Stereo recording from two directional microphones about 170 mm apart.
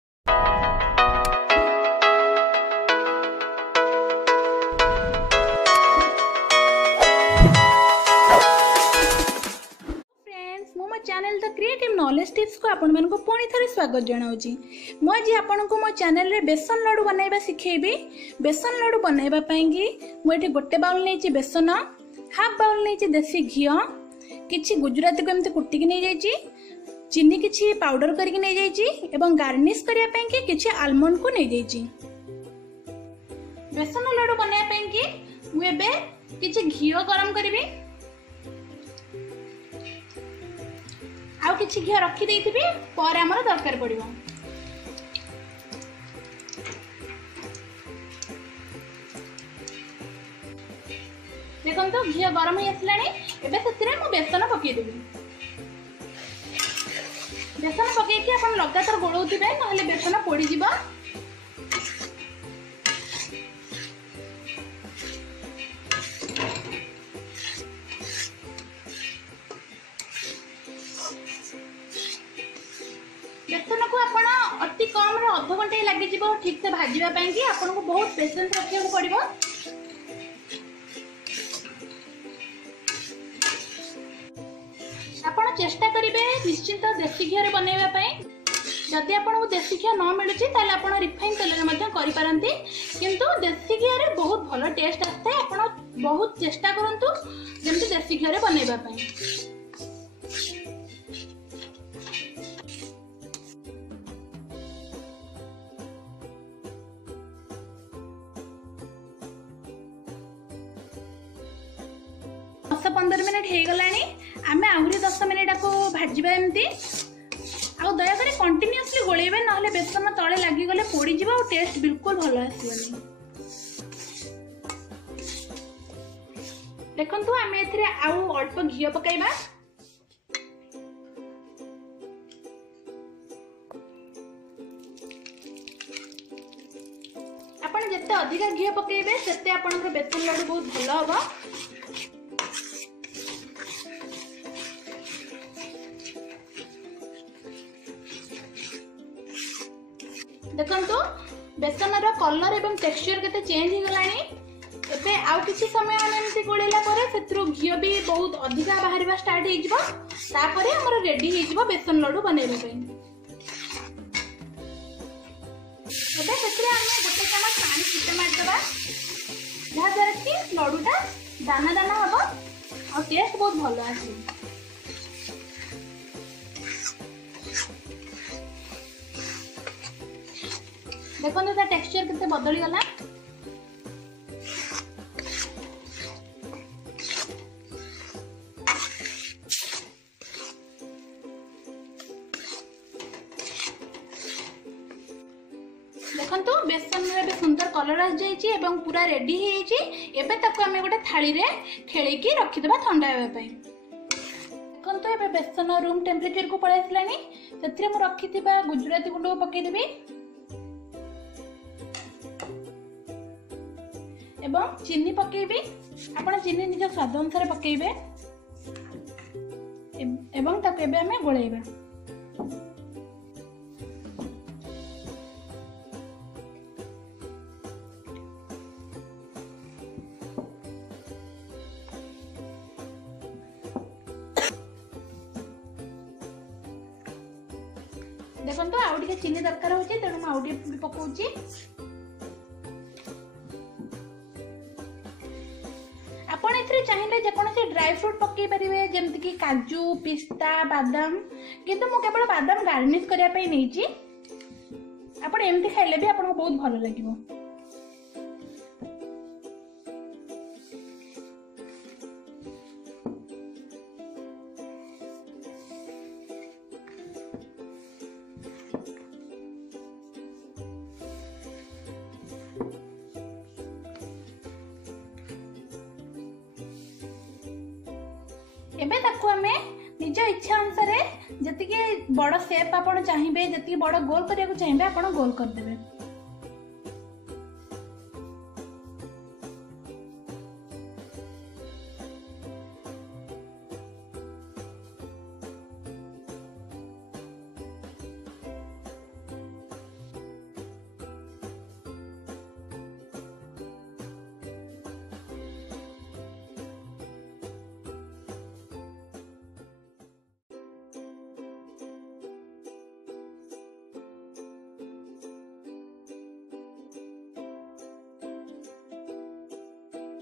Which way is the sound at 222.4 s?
10° right (ahead or behind).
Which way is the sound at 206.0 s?
25° left (ahead or behind).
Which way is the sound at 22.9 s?
Centre (ahead or behind).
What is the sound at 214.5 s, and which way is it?
A woman's voice, 25° left (ahead or behind).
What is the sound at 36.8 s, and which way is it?
A woman's voice, 25° right (ahead or behind).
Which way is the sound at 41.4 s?
20° right (ahead or behind).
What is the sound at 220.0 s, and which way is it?
A woman's voice, 35° left (ahead or behind).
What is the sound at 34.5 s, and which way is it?
A woman's voice, 30° right (ahead or behind).